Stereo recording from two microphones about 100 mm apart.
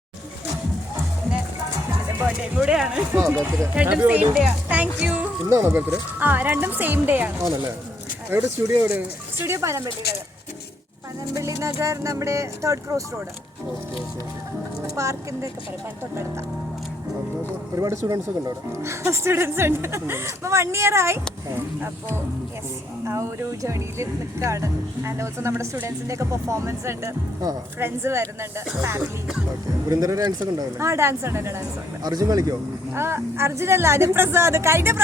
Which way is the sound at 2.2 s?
10° right (ahead or behind).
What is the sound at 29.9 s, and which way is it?
Speech, 35° right (ahead or behind).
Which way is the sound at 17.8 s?
35° right (ahead or behind).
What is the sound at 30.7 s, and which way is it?
Speech, 30° right (ahead or behind).